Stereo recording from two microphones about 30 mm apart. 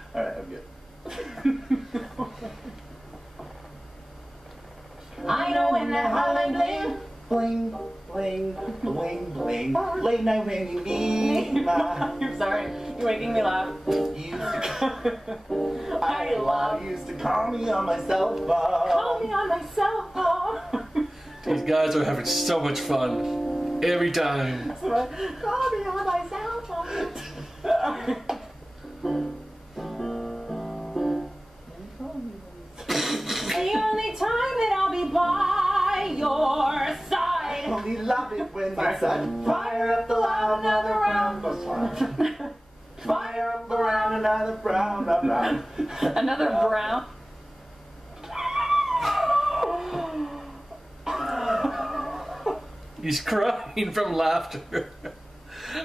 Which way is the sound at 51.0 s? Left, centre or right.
Centre.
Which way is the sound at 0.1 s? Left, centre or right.
Centre.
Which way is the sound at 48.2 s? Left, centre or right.
Centre.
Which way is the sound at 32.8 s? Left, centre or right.
Centre.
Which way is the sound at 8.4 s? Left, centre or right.
Centre.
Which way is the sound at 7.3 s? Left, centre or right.
Centre.